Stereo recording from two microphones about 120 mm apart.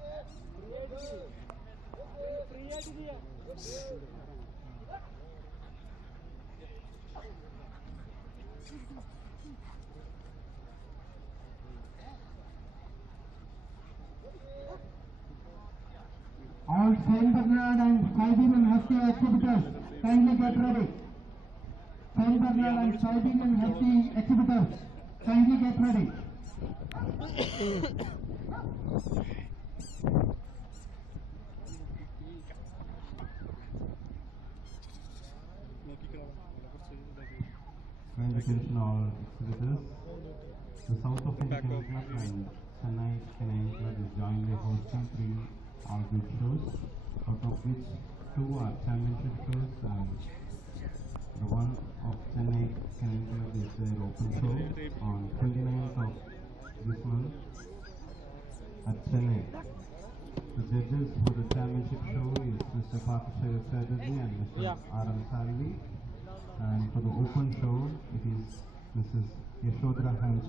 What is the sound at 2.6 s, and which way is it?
Mouse, 45° right (ahead or behind).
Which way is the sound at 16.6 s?
5° right (ahead or behind).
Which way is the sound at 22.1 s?
15° left (ahead or behind).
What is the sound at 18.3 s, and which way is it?
A man's voice, centre (ahead or behind).